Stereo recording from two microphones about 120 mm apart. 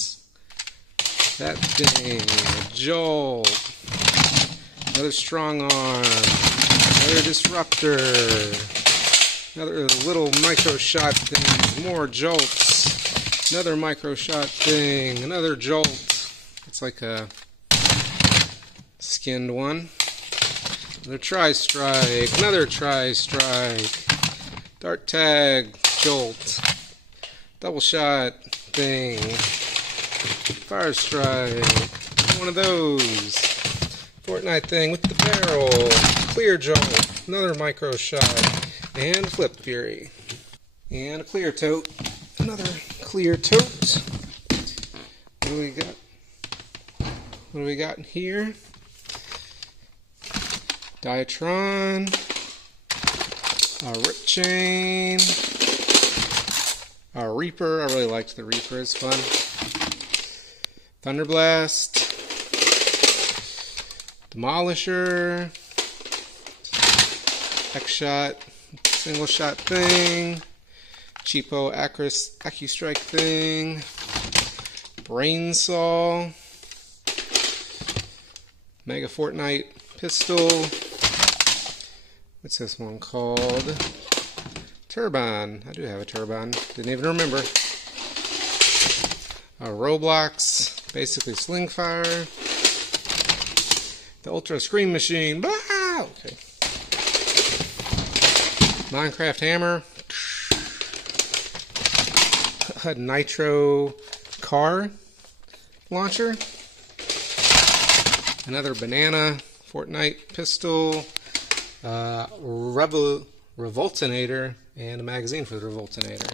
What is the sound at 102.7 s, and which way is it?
Speech, 20° right (ahead or behind).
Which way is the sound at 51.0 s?
15° right (ahead or behind).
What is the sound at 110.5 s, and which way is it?
Speech, 15° right (ahead or behind).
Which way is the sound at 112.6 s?
30° right (ahead or behind).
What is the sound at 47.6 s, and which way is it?
Speech, 10° right (ahead or behind).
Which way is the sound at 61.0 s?
10° right (ahead or behind).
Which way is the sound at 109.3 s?
Centre (ahead or behind).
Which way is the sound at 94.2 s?
15° right (ahead or behind).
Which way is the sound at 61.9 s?
90° right.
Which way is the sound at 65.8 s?
90° right.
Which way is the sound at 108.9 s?
20° right (ahead or behind).